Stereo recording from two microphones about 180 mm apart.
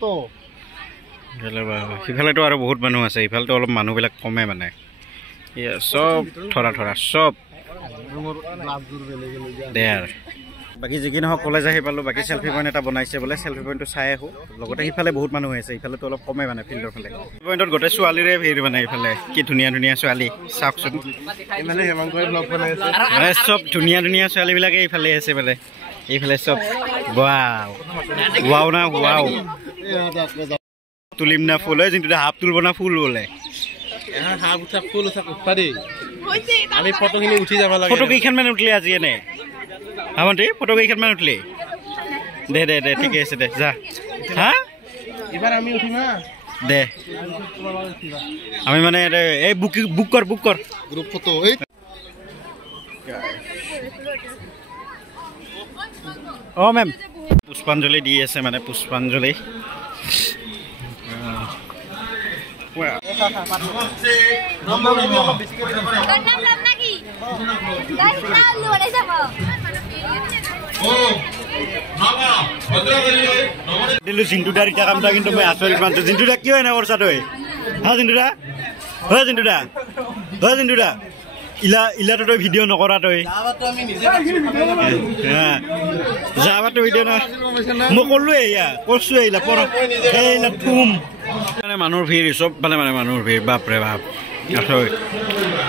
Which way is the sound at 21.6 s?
65° left (ahead or behind).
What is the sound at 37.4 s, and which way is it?
Speech, 75° left (ahead or behind).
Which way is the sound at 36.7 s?
80° left.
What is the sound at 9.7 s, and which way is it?
A man's voice, 5° left (ahead or behind).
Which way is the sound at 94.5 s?
10° left (ahead or behind).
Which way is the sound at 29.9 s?
85° left.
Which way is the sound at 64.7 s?
10° left (ahead or behind).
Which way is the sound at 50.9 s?
65° left (ahead or behind).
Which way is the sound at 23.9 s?
5° left (ahead or behind).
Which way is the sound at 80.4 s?
20° right (ahead or behind).